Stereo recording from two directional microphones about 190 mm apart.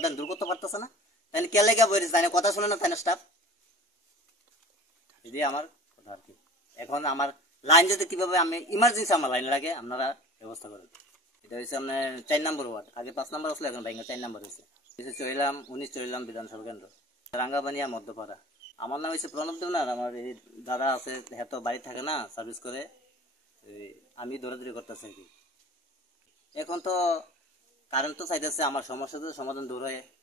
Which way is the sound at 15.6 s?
25° left (ahead or behind).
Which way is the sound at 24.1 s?
30° left (ahead or behind).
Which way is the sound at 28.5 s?
15° left (ahead or behind).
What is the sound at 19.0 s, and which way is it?
A man's voice, 15° left (ahead or behind).